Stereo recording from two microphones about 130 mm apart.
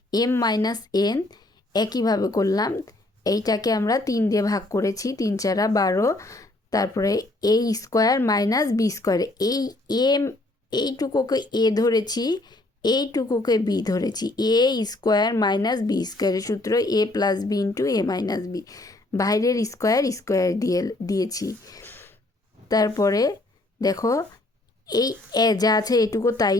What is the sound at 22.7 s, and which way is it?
Speech, 30° left (ahead or behind).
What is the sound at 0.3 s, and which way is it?
A woman's voice, 25° left (ahead or behind).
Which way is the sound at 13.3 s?
30° left (ahead or behind).